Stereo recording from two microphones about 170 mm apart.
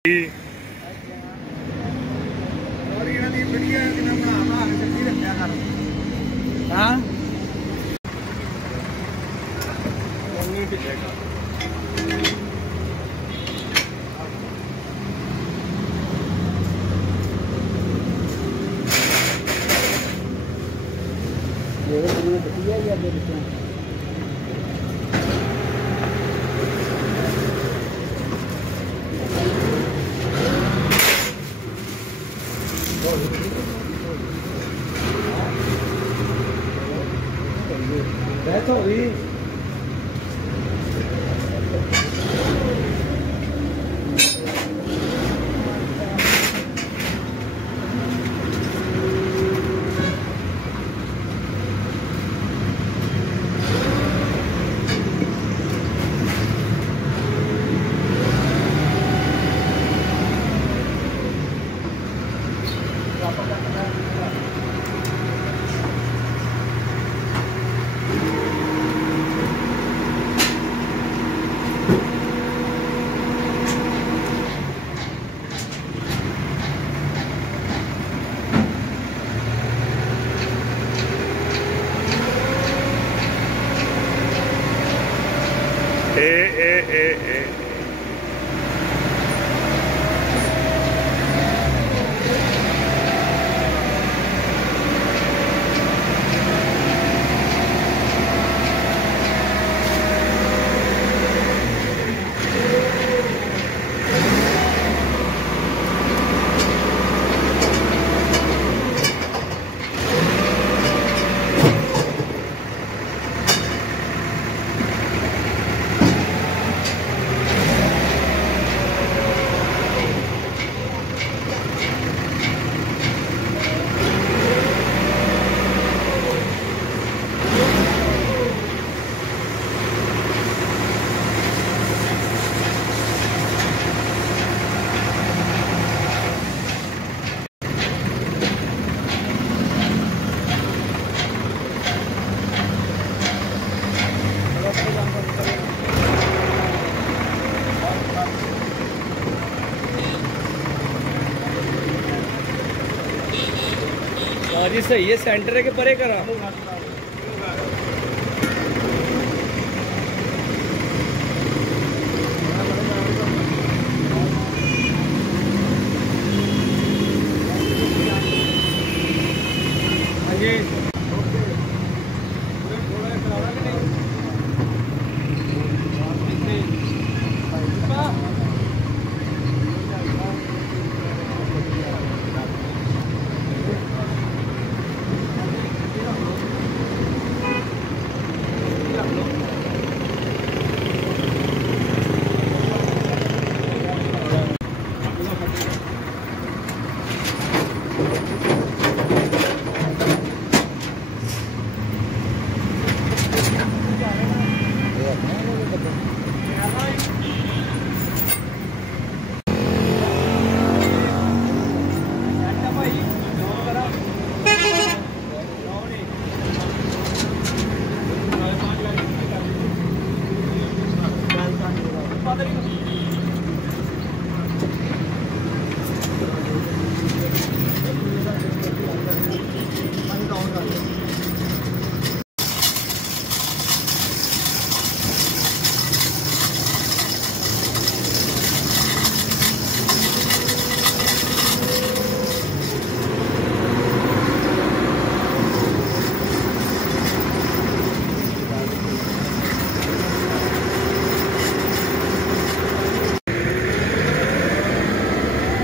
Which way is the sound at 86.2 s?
20° left (ahead or behind).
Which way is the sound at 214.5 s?
55° left (ahead or behind).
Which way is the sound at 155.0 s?
80° left.